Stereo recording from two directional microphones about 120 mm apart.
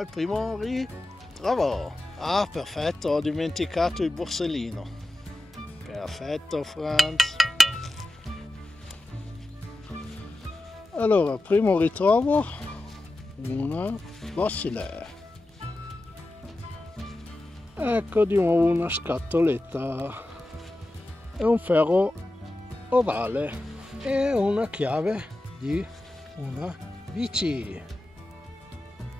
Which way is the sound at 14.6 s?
10° left (ahead or behind).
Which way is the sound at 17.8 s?
15° right (ahead or behind).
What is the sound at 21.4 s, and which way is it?
Speech, 15° right (ahead or behind).